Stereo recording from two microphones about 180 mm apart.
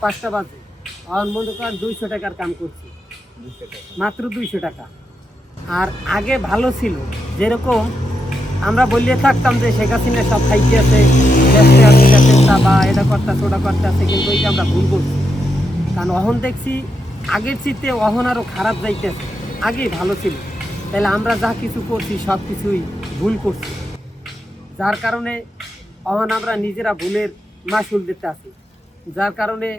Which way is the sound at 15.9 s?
Centre (ahead or behind).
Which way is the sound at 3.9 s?
Centre (ahead or behind).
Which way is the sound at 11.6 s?
60° left (ahead or behind).